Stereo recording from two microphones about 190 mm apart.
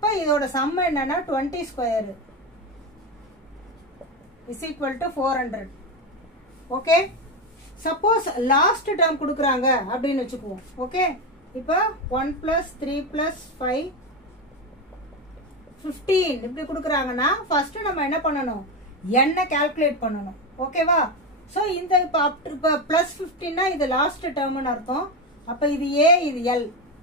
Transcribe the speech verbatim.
அப்ப இதோட சம் என்னன்னா twenty square is equal to four hundred. Okay, suppose last term கொடுக்குறாங்க அப்படின்னு வச்சுக்குவோம். ஓகே, இப்போ one plus three plus five fifteen இப்படி கொடுக்குறாங்கன்னா ஃபர்ஸ்ட் நம்ம என்ன பண்ணணும், n கால்குலேட் பண்ணணும். ஓகேவா? ஸோ இந்த இப்போ இப்போ பிளஸ் ஃபிஃப்டீன்னா இது லாஸ்ட் டேர்ம்னு அர்த்தம். அப்போ இது ஏ, இது எல்.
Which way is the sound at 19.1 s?
40° left (ahead or behind).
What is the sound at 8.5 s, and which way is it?
A woman's voice, 35° left (ahead or behind).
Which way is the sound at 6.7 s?
15° left (ahead or behind).